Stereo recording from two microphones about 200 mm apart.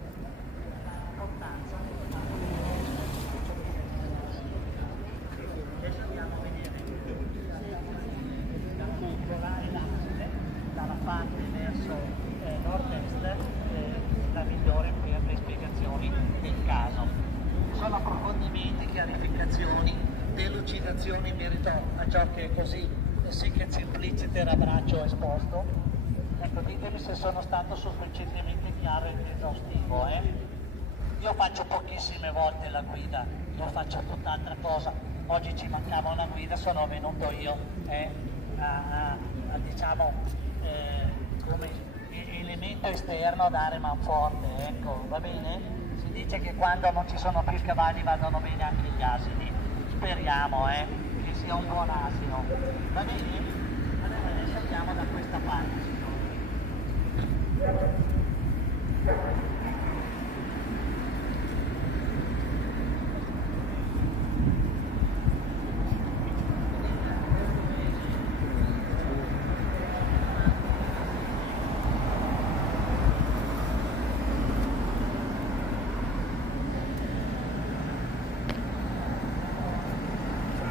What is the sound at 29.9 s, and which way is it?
Speech, 30° left (ahead or behind).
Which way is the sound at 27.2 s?
25° left (ahead or behind).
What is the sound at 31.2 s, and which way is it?
Speech, 30° left (ahead or behind).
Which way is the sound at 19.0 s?
55° right (ahead or behind).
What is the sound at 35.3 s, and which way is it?
Speech, 40° left (ahead or behind).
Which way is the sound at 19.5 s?
65° right (ahead or behind).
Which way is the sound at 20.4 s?
65° right (ahead or behind).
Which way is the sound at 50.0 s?
10° left (ahead or behind).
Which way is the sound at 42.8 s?
30° left (ahead or behind).